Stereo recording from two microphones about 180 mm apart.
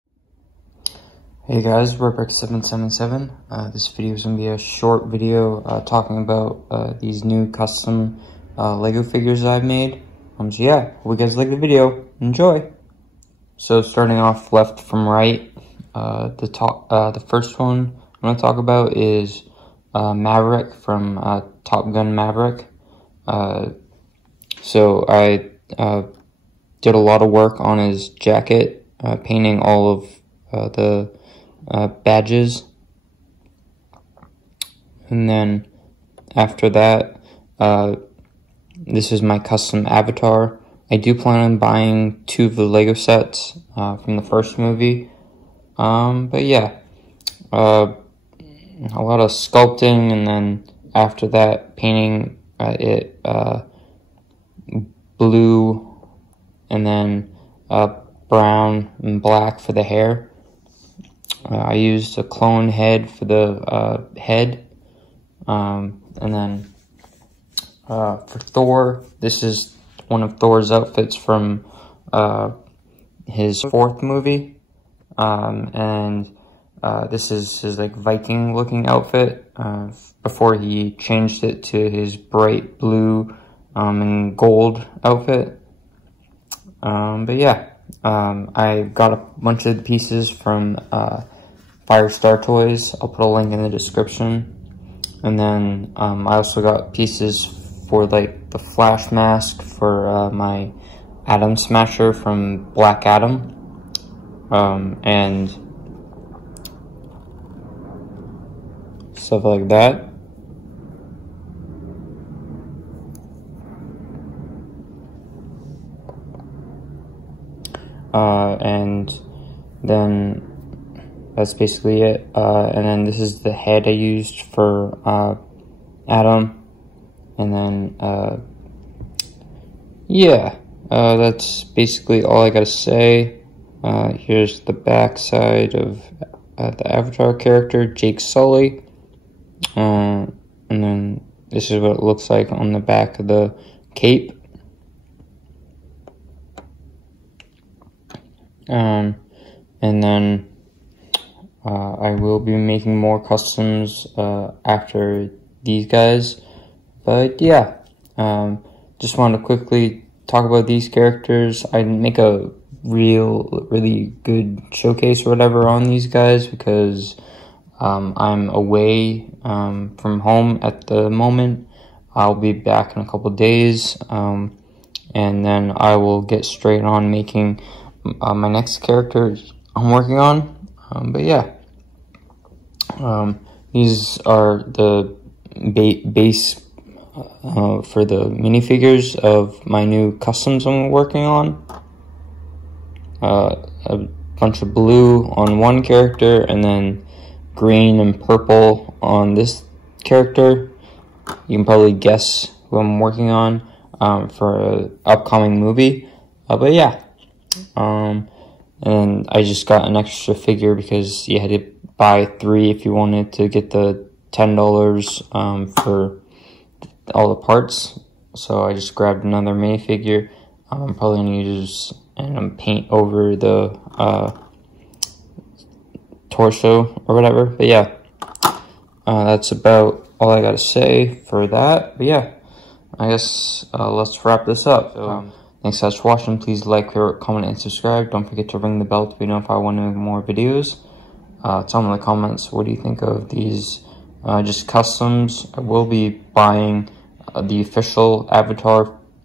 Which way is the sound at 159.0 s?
10° left (ahead or behind).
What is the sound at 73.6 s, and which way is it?
Speech, 15° left (ahead or behind).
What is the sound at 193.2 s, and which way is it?
Speech, 5° left (ahead or behind).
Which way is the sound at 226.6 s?
Centre (ahead or behind).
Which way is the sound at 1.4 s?
10° left (ahead or behind).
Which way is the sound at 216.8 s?
5° left (ahead or behind).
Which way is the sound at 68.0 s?
10° left (ahead or behind).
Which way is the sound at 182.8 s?
10° left (ahead or behind).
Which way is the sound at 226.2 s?
5° right (ahead or behind).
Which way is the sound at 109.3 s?
10° left (ahead or behind).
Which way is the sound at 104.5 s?
10° left (ahead or behind).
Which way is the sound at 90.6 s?
15° left (ahead or behind).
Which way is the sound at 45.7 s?
5° left (ahead or behind).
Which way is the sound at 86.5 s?
15° left (ahead or behind).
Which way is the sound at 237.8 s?
10° left (ahead or behind).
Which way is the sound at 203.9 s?
5° left (ahead or behind).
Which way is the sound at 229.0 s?
Centre (ahead or behind).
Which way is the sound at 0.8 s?
15° left (ahead or behind).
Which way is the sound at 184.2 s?
10° left (ahead or behind).